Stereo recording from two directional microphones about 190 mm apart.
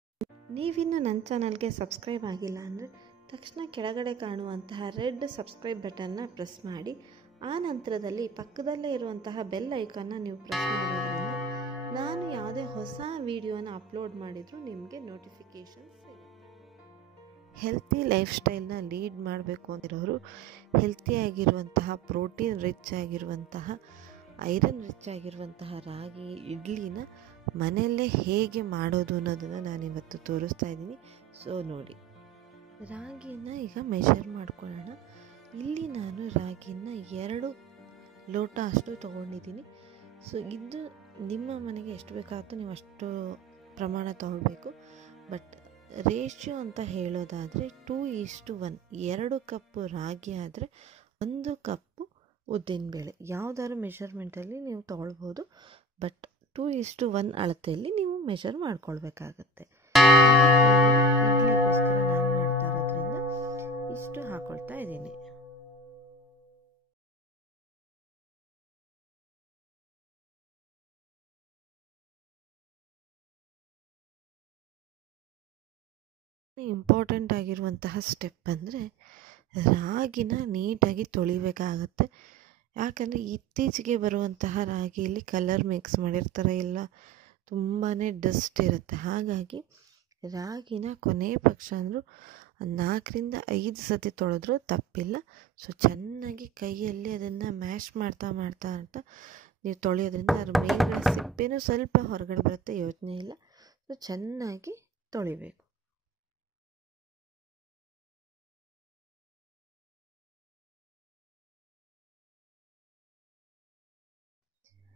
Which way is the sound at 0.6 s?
35° right (ahead or behind).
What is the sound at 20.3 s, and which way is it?
Music, 50° right (ahead or behind).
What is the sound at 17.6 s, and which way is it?
Speech, 50° right (ahead or behind).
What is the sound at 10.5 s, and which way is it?
Speech, centre (ahead or behind).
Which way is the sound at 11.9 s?
25° right (ahead or behind).